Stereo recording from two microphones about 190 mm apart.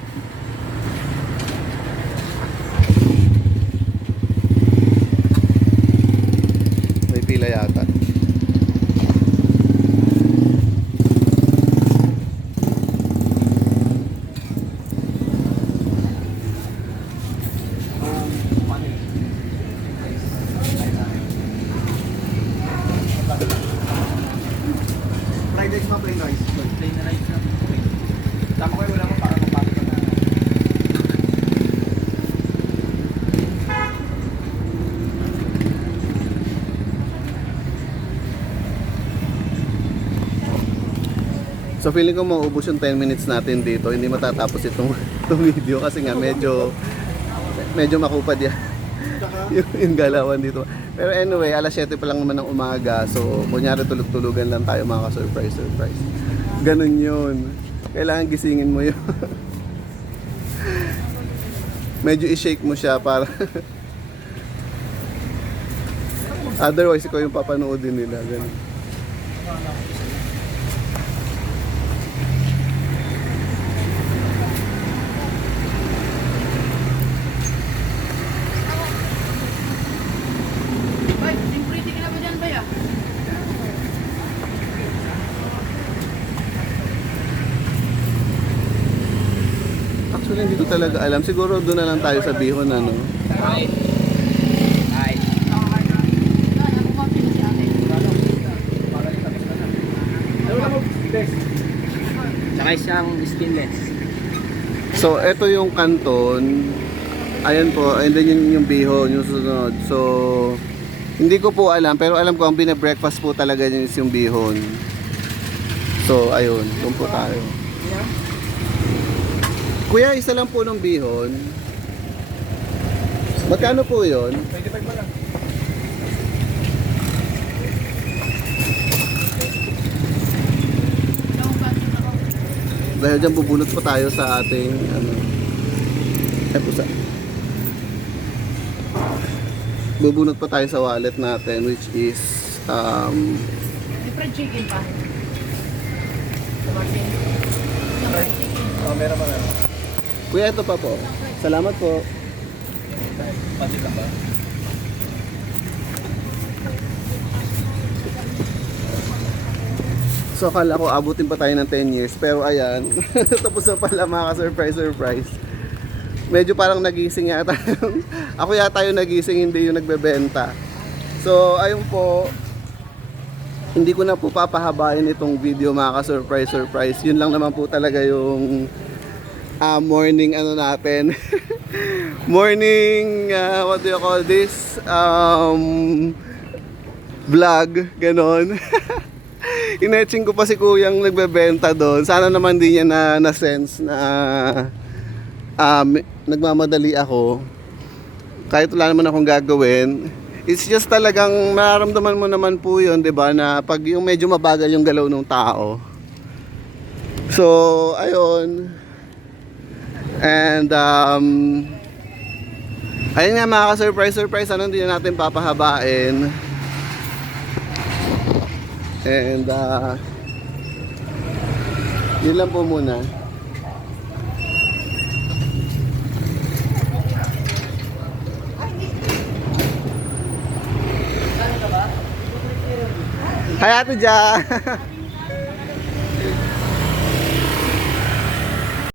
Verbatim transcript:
May pila yata. Fried rice ma, plain rice. Plain na rice na. Tama ko yung wala mo para mapapit ka na. So feeling ko maubos yung ten minutes natin dito. Hindi matatapos itong, itong video kasi nga medyo medyo makupad yan. yung, yung galawan dito. Pero anyway, alas siyete pa lang naman ng umaga. So kunyari tulog-tulugan lang tayo mga ka-surprise surprise. Ganun yun. Kailangan gisingin mo yun. Medyo i-shake mo siya para otherwise ikaw yung papanoodin nila. Ganun. Actually, hindi ko talaga alam. Siguro doon na lang tayo sa Bihon, ano? Hi. Hi. Saka isang skinless. So, ito yung Canton. Ayan po. And then yun yung Bihon, yung susunod. So, hindi ko po alam. Pero alam ko, ang bina-breakfast po talaga yun is yung Bihon. So, ayun. Doon po tayo. Kuya, isa lang po ng Bihon. Magkano po yun? twenty-five pa lang. Dahil dyan bubunot po tayo sa ating ano, eh pusa. Bubunot pa tayo sa wallet natin which is um, fried chicken pa. Oh, meron pa meron. Kuya, ito pa po. Salamat po. Pasit lang ba? So, akala ko abutin pa tayo ng ten years. Pero ayan, tapos na pala mga ka-surprise, surprise. Medyo parang nagising yata. Ako yata yung nagising, hindi yung nagbebenta. So, ayun po. Hindi ko na po papahabain itong video mga ka-surprise, surprise. Yun lang naman po talaga yung Uh, morning ano natin morning uh, what do you call this um, vlog ganon. Inetching ko pa si kuyang nagbebenta doon. Sana naman din niya na, na sense na um, nagmamadali ako kahit wala naman akong gagawin. It's just talagang mararamdaman mo naman po yun, diba, na pag yung medyo mabagal yung galaw ng tao. So ayun. And um, ayun nga mga ka-surprise surprise, ano hindi na natin papahabain. And uh, yun lang po muna. Hi Ate Ja.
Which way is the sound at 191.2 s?
Centre (ahead or behind).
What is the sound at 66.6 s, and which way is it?
Speech, 5° left (ahead or behind).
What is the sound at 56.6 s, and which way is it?
Speech, 10° left (ahead or behind).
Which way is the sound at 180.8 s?
5° right (ahead or behind).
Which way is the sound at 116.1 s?
20° right (ahead or behind).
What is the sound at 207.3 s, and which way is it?
Speech, 10° right (ahead or behind).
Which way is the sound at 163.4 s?
15° left (ahead or behind).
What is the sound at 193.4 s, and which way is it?
Speech, 25° right (ahead or behind).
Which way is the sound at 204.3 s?
20° left (ahead or behind).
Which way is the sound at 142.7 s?
10° right (ahead or behind).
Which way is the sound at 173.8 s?
Centre (ahead or behind).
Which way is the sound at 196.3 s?
20° left (ahead or behind).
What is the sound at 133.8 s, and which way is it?
Speech, centre (ahead or behind).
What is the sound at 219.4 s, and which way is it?
Speech, 25° right (ahead or behind).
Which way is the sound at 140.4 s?
5° left (ahead or behind).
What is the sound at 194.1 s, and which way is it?
Speech, 10° right (ahead or behind).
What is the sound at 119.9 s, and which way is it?
Speech, 50° right (ahead or behind).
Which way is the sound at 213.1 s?
Centre (ahead or behind).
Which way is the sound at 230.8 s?
60° left (ahead or behind).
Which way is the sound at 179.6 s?
45° right (ahead or behind).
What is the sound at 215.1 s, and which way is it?
Speech, centre (ahead or behind).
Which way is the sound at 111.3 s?
25° right (ahead or behind).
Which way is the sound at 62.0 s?
5° left (ahead or behind).